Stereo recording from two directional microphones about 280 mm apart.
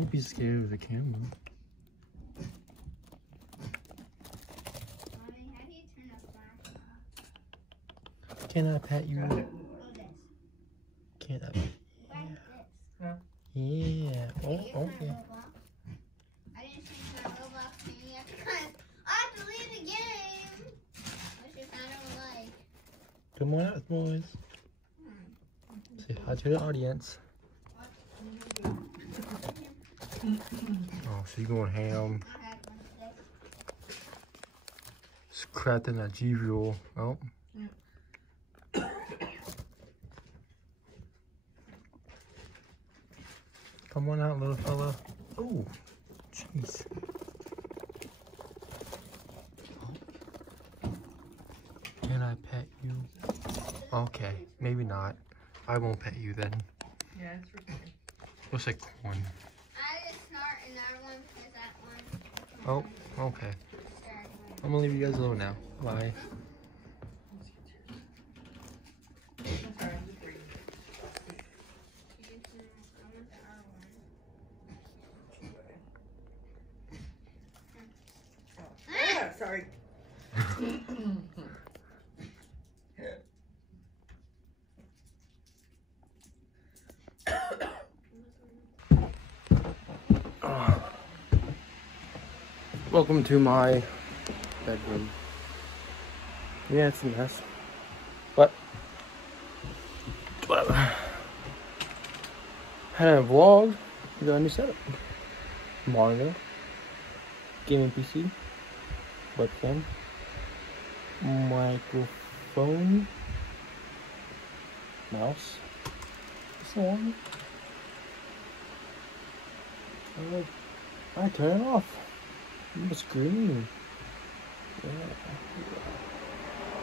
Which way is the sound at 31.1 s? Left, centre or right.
Centre.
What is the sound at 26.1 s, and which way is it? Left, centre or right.
Speech, left.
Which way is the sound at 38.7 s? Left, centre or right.
Left.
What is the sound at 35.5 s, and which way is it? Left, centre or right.
Speech, centre.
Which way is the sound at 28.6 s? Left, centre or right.
Centre.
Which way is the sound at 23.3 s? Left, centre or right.
Left.